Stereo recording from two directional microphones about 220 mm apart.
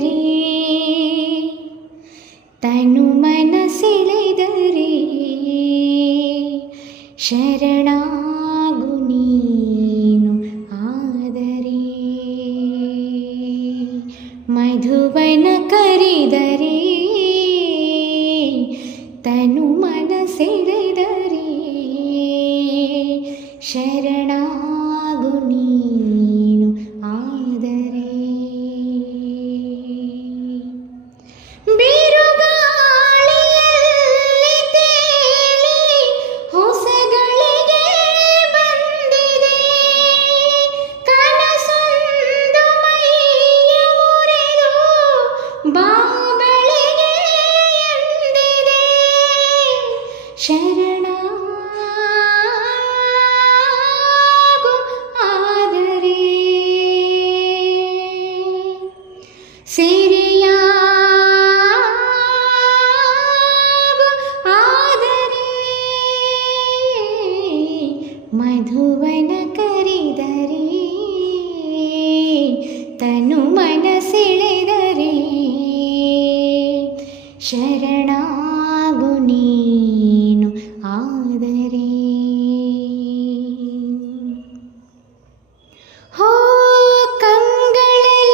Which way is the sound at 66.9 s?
45° right (ahead or behind).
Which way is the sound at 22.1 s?
40° right (ahead or behind).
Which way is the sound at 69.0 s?
45° right (ahead or behind).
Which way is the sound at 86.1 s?
50° right (ahead or behind).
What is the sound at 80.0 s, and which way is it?
Lullaby, 50° right (ahead or behind).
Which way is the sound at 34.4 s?
45° right (ahead or behind).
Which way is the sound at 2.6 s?
45° right (ahead or behind).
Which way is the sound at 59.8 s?
45° right (ahead or behind).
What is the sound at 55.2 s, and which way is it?
Music, 45° right (ahead or behind).